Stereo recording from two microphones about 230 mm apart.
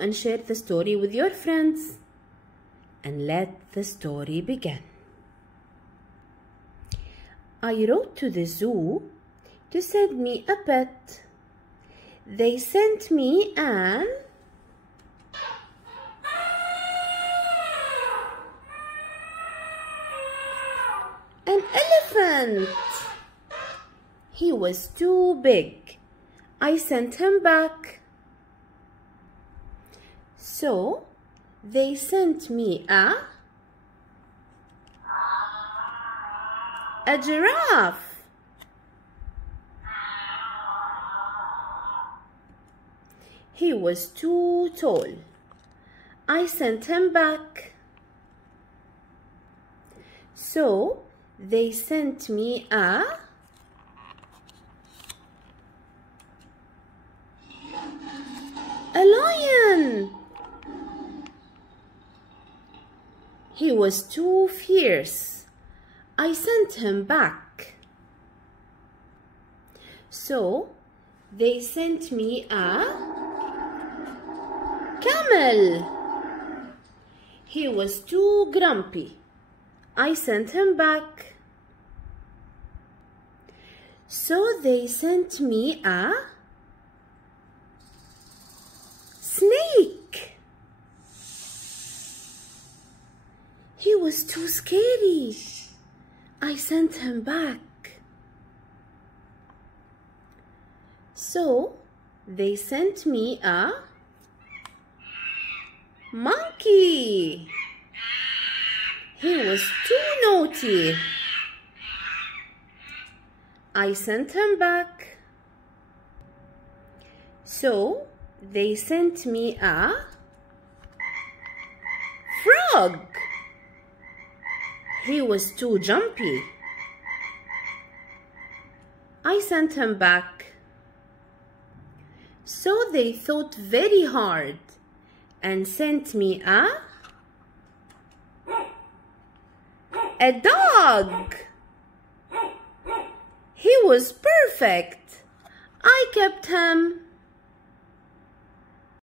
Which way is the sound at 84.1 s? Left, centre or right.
Centre.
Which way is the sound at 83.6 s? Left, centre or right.
Centre.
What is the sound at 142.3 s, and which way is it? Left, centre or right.
Dog, right.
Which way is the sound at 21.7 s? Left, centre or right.
Centre.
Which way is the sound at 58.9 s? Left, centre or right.
Centre.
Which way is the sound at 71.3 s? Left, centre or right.
Right.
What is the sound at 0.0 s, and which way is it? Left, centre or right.
A woman's voice, centre.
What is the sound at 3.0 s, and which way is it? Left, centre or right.
A woman's voice, centre.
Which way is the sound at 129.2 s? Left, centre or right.
Centre.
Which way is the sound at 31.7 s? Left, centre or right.
Centre.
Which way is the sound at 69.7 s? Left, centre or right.
Centre.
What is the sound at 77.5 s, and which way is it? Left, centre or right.
A woman's voice, right.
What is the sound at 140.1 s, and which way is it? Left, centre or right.
A woman's voice, centre.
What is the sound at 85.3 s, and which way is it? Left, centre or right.
Speech, centre.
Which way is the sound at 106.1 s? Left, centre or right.
Centre.